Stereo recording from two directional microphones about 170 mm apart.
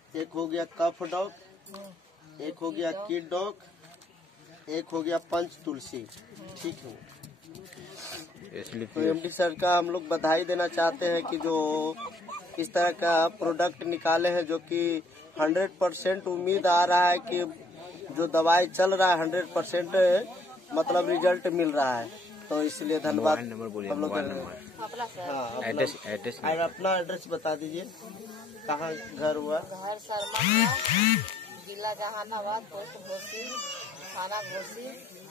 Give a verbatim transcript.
एक हो गया कफ डॉग, एक हो गया किड डॉग, एक हो गया पंच तुलसी। ठीक है, तो एमडी सर का हम लोग बधाई देना चाहते हैं कि जो इस तरह का प्रोडक्ट निकाले हैं, जो कि हंड्रेड परसेंट उम्मीद आ रहा है कि जो दवाई चल रहा है हंड्रेड परसेंट मतलब रिजल्ट मिल रहा है। तो इसलिए धन्यवाद। हम लोग हाँ एड्रेस एड्रेस अपना एड्रेस बता दीजिए, कहाँ घर हुआ? घर शर्मा, जिला जहानाबाद, पोस्ट घोसी, थाना घोसी।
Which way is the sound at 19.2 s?
10° left (ahead or behind).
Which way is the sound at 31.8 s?
20° right (ahead or behind).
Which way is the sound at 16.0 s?
10° left (ahead or behind).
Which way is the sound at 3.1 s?
Centre (ahead or behind).